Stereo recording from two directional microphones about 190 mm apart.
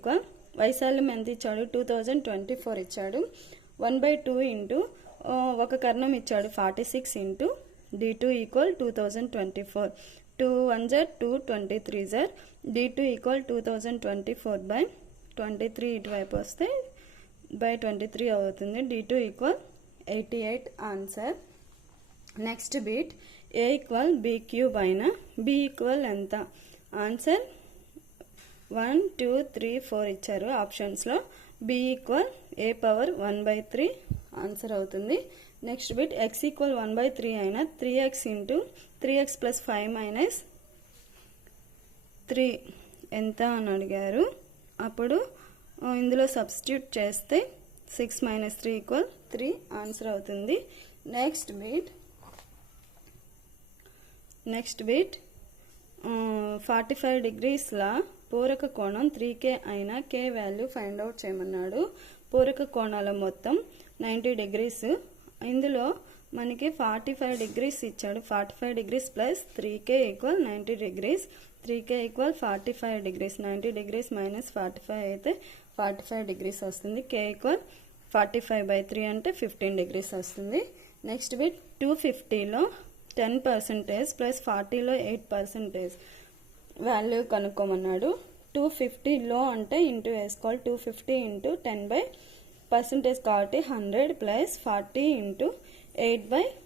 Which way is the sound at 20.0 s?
30° right (ahead or behind).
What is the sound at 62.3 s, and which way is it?
Speech, 35° right (ahead or behind).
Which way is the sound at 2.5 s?
20° right (ahead or behind).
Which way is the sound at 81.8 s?
40° right (ahead or behind).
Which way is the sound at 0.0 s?
35° right (ahead or behind).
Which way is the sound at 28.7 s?
40° right (ahead or behind).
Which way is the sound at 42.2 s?
40° right (ahead or behind).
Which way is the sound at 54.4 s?
40° right (ahead or behind).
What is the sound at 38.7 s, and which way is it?
Speech, 35° right (ahead or behind).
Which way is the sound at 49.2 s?
20° right (ahead or behind).